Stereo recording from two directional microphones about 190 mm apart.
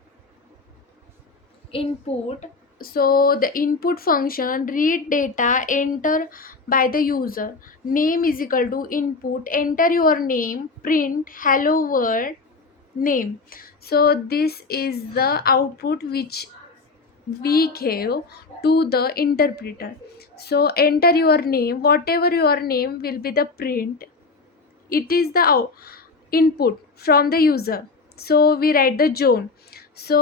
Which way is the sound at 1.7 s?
30° left (ahead or behind).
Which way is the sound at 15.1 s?
55° left (ahead or behind).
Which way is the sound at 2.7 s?
50° left (ahead or behind).